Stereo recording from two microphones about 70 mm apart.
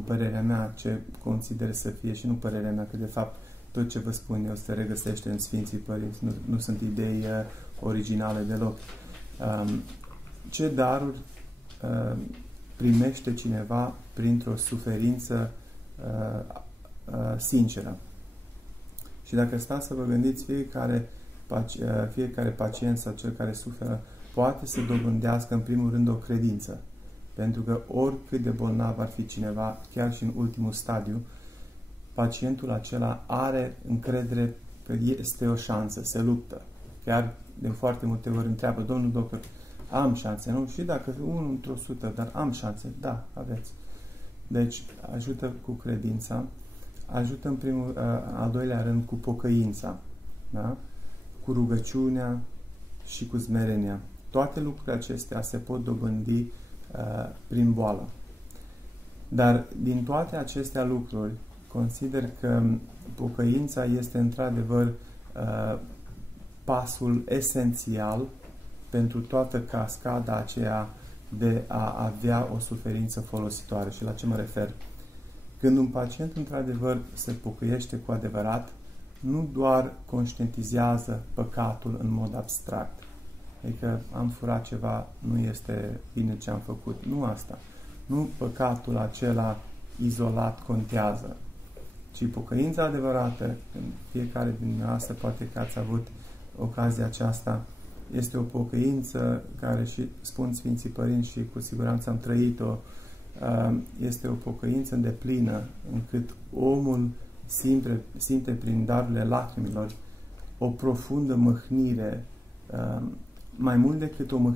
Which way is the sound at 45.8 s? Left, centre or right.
Right.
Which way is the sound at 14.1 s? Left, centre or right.
Right.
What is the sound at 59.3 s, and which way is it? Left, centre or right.
Speech, right.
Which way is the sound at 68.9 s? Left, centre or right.
Right.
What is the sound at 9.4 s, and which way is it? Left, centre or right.
Speech, right.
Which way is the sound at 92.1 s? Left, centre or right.
Right.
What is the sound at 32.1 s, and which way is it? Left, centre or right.
Speech, right.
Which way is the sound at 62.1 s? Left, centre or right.
Right.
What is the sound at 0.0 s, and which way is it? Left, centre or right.
Speech, right.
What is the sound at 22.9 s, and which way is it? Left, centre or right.
Speech, right.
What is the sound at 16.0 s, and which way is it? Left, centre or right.
Dog, right.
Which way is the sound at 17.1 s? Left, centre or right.
Right.